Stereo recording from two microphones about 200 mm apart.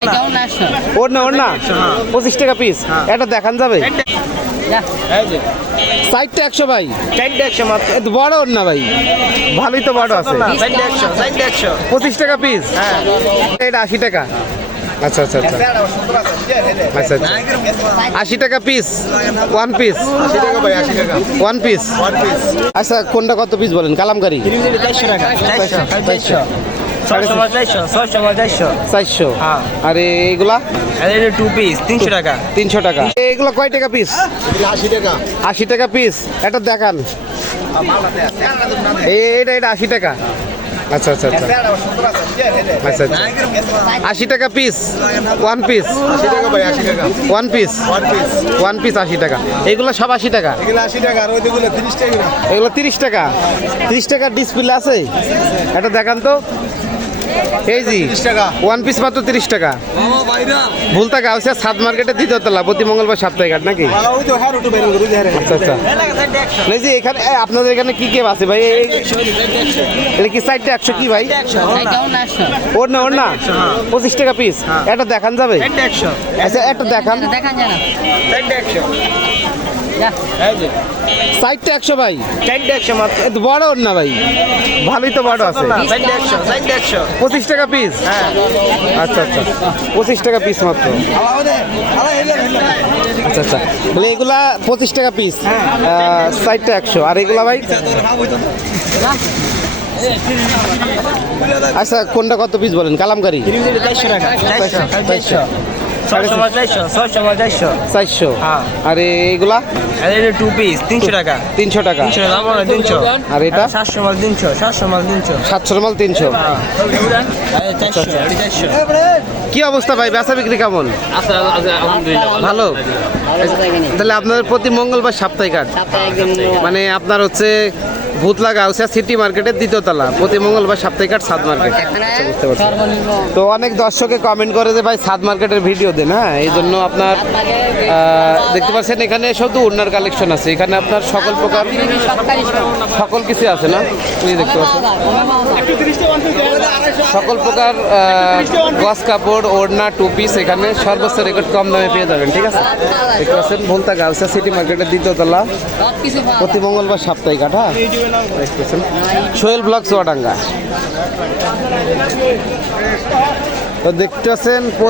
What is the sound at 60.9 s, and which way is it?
Speech, centre (ahead or behind).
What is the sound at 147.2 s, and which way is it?
Speech, 5° left (ahead or behind).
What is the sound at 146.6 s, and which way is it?
Speech, 45° right (ahead or behind).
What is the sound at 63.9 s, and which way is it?
Speech, 20° left (ahead or behind).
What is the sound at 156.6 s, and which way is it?
Speech, 20° left (ahead or behind).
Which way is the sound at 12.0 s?
10° left (ahead or behind).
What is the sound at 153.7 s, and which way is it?
Speech, 15° left (ahead or behind).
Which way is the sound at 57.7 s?
5° left (ahead or behind).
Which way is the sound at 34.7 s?
25° left (ahead or behind).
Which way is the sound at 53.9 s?
20° left (ahead or behind).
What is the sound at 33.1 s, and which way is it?
Speech, 15° left (ahead or behind).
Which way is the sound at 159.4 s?
10° right (ahead or behind).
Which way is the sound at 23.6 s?
25° left (ahead or behind).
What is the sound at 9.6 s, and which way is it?
Speech, 10° left (ahead or behind).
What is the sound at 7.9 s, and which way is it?
Speech, 25° left (ahead or behind).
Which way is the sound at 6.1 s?
25° left (ahead or behind).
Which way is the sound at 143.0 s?
5° right (ahead or behind).